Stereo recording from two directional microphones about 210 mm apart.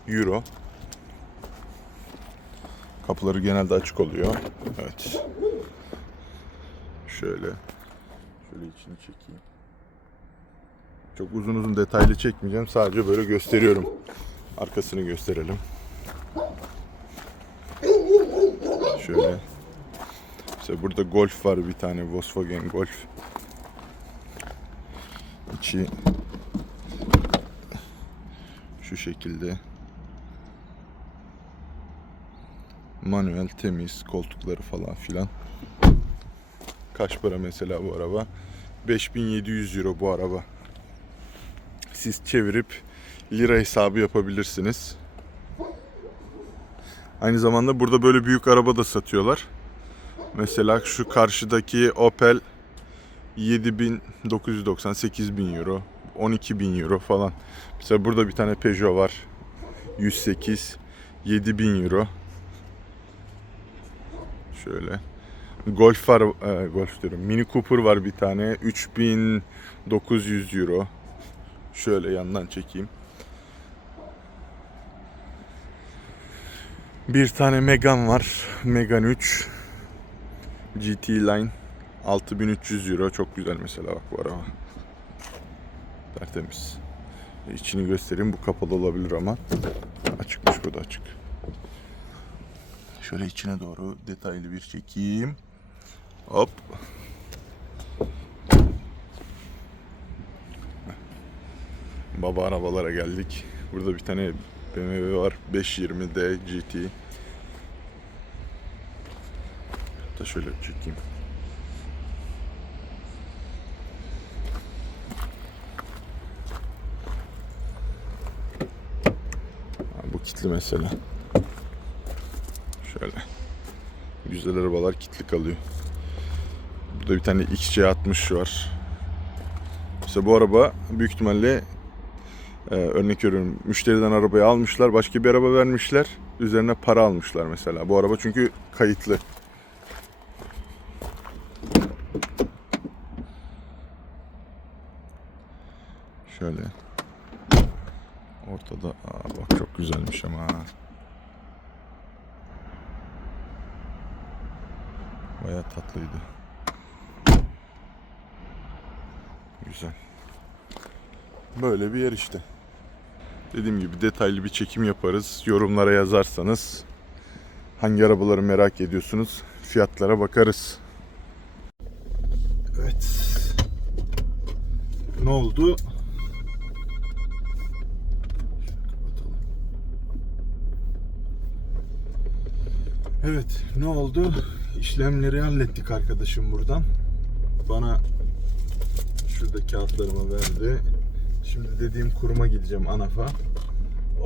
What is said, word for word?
euro. Kapıları genelde açık oluyor. Evet. Şöyle. Şöyle içini çekeyim. Çok uzun uzun detaylı çekmeyeceğim. Sadece böyle gösteriyorum. Arkasını gösterelim. Şöyle. İşte burada Golf var, bir tane Volkswagen Golf. İçi şu şekilde. Manuel, temiz, koltukları falan filan. Kaç para mesela bu araba? beş bin yedi yüz euro bu araba. Siz çevirip lira hesabı yapabilirsiniz. Aynı zamanda burada böyle büyük araba da satıyorlar. Mesela şu karşıdaki Opel yedi bin dokuz yüz doksan, sekiz bin euro, on iki bin euro falan. Mesela burada bir tane Peugeot var. yüz sekiz, yedi bin euro. Şöyle. Golf var, e, Golf diyorum. Mini Cooper var bir tane. üç bin dokuz yüz euro. Şöyle yandan çekeyim. Bir tane Megane var. Megane üç. G T Line. altı bin üç yüz euro. Çok güzel mesela bak bu araba. Tertemiz. İçini göstereyim. Bu kapalı olabilir ama. Açıkmış, bu da açık. Şöyle içine doğru detaylı bir çekeyim. Hop. Baba arabalara geldik. Burada bir tane B M W var. beş yirmi D G T. Hatta şöyle çekeyim. Bu kilitli mesela. Şöyle. Güzel arabalar kilitli kalıyor. Burada bir tane X C altmış var. İşte bu araba büyük ihtimalle e, örnek veriyorum, müşteriden arabayı almışlar, başka bir araba vermişler, üzerine para almışlar mesela. Bu araba çünkü kayıtlı. Şöyle. Ortada, aa, bak çok güzelmiş ama. Bayağı tatlıydı. Güzel. Böyle bir yer işte. Dediğim gibi detaylı bir çekim yaparız. Yorumlara yazarsanız hangi arabaları merak ediyorsunuz, fiyatlara bakarız. Evet. Ne oldu? Evet, ne oldu? İşlemleri hallettik arkadaşım buradan. Bana şurada kağıtlarımı verdi. Şimdi dediğim kuruma gideceğim, ANAF'a.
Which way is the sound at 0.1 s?
10° left (ahead or behind).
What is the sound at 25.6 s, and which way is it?
Speech, 15° left (ahead or behind).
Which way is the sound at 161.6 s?
15° right (ahead or behind).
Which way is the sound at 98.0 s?
5° left (ahead or behind).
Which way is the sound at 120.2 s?
20° left (ahead or behind).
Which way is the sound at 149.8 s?
30° left (ahead or behind).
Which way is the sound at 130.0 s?
5° left (ahead or behind).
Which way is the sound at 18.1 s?
45° left (ahead or behind).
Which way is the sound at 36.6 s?
Centre (ahead or behind).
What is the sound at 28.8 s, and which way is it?
Speech, 5° left (ahead or behind).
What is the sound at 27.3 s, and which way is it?
Power windows, 30° left (ahead or behind).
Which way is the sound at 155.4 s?
5° left (ahead or behind).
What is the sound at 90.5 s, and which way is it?
Speech, 10° left (ahead or behind).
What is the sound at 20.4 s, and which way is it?
Speech, 5° left (ahead or behind).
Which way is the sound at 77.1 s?
10° left (ahead or behind).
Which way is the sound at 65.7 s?
5° left (ahead or behind).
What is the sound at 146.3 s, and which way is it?
Speech, centre (ahead or behind).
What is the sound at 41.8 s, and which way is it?
Speech, 10° left (ahead or behind).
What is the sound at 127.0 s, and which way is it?
Speech, 5° left (ahead or behind).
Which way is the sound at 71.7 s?
5° right (ahead or behind).